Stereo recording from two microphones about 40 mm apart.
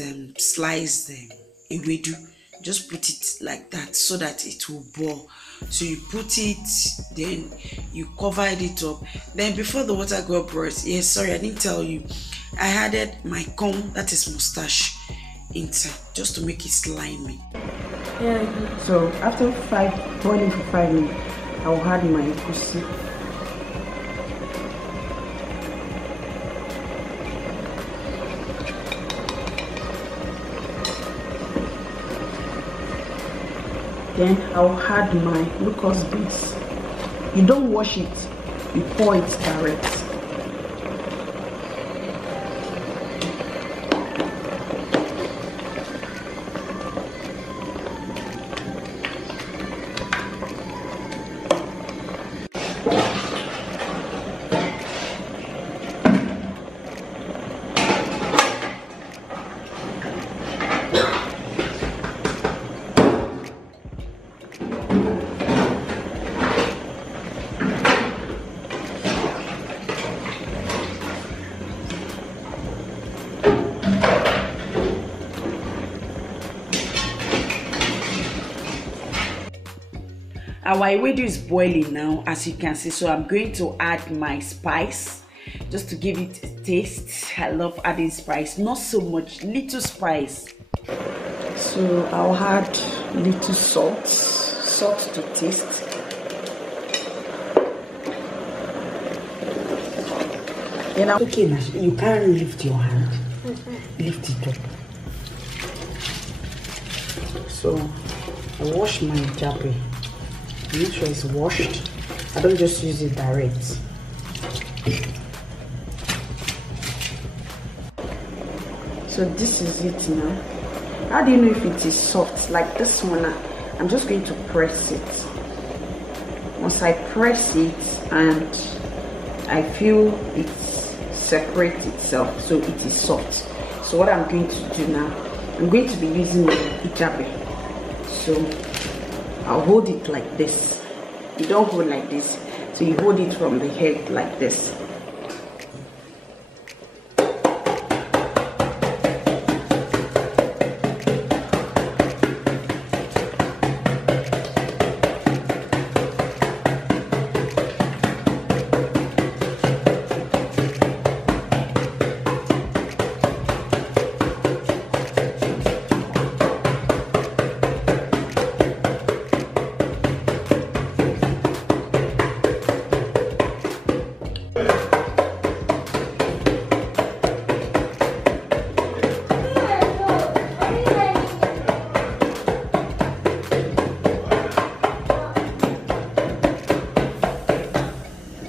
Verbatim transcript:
um, slice them. Ewedu, just put it like that so that it will boil. So you put it, then you covered it up. Then before the water got boiled, yes, sorry, I didn't tell you, I added my corn, that is mustache, inside just to make it slimy. Yeah. So after five boiling for five minutes, I will add my egusi. Then I'll add my locust beans. You don't wash it, you pour it direct. Our ewedu is boiling now, as you can see, so I'm going to add my spice just to give it a taste. I love adding spice, not so much, little spice. So I'll add little salt, salt to taste. Then I'm okay now. You can't lift your hand, mm-hmm. Lift it up. So I wash my jabe. Make sure it's washed. I don't just use it direct. So this is it now. How do you know if it is soft? Like this one, I'm just going to press it. Once I press it and I feel it separates itself, so it is soft. So what I'm going to do now, I'm going to be using the ijabe. So I'll hold it like this. You don't hold like this. So you hold it from the head like this.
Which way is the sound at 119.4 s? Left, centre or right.
Left.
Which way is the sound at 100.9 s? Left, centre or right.
Left.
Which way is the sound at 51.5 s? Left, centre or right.
Centre.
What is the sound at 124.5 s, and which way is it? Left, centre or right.
Speech, left.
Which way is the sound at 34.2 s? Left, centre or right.
Centre.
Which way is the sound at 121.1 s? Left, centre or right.
Left.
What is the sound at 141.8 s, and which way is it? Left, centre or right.
Speech, left.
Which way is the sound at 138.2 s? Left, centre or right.
Centre.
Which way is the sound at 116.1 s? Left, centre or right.
Centre.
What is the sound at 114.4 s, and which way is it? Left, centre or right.
Water tap, centre.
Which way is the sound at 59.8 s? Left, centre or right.
Centre.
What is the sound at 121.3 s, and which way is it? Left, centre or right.
Speech, left.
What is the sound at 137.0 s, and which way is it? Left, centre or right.
Speech, left.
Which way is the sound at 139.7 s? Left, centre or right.
Left.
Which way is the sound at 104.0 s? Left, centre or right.
Centre.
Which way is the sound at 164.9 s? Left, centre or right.
Centre.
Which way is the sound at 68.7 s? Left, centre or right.
Centre.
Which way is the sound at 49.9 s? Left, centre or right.
Centre.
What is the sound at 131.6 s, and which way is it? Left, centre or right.
Speech, left.